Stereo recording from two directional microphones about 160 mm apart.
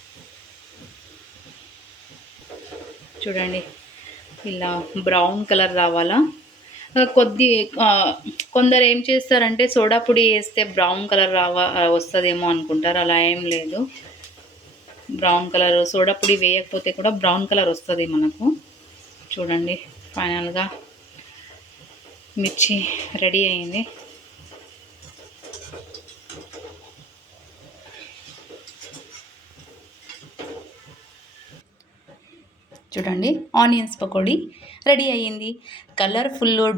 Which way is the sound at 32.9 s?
25° left (ahead or behind).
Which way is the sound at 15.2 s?
40° left (ahead or behind).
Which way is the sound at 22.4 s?
45° left (ahead or behind).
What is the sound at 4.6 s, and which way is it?
Speech, 35° left (ahead or behind).